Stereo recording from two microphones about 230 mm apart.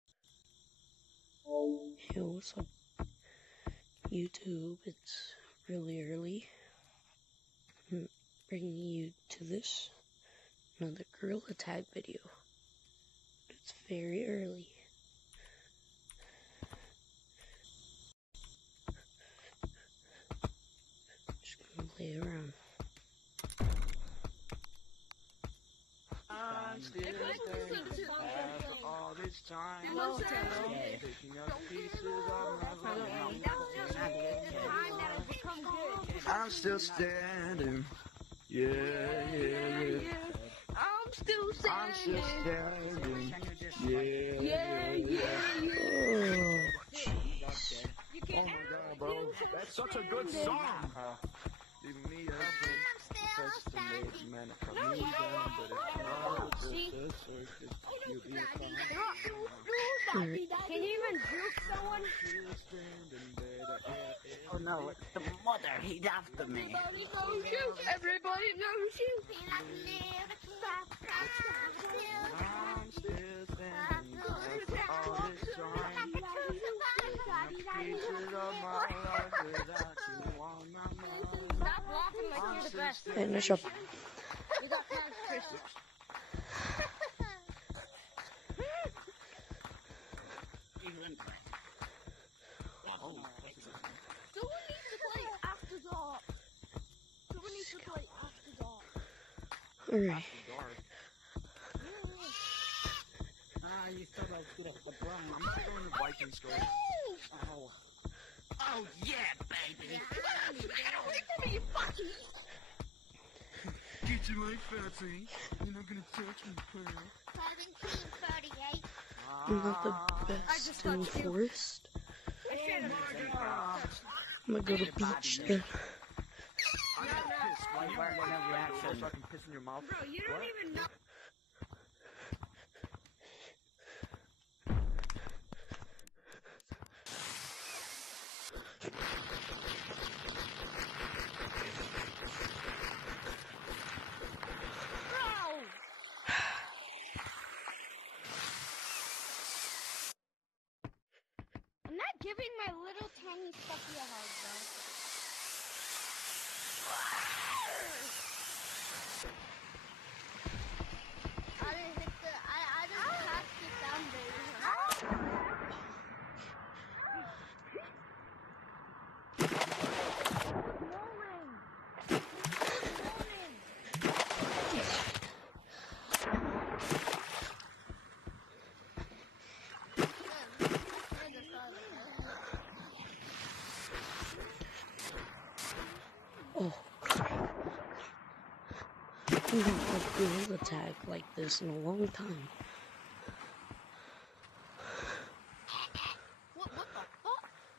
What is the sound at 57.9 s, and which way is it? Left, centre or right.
Snake, right.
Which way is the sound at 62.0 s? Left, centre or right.
Right.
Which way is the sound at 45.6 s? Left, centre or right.
Centre.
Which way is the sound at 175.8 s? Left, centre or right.
Centre.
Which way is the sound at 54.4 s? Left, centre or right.
Left.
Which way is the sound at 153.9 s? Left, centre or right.
Centre.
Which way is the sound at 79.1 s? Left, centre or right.
Centre.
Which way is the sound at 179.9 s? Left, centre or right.
Centre.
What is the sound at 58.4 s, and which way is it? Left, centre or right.
Children playing, right.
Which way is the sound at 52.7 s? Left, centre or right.
Left.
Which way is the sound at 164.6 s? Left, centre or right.
Centre.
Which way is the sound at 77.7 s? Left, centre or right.
Centre.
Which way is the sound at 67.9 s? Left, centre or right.
Centre.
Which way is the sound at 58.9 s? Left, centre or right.
Centre.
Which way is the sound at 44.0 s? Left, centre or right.
Right.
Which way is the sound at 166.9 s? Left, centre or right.
Right.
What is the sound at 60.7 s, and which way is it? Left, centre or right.
Speech, centre.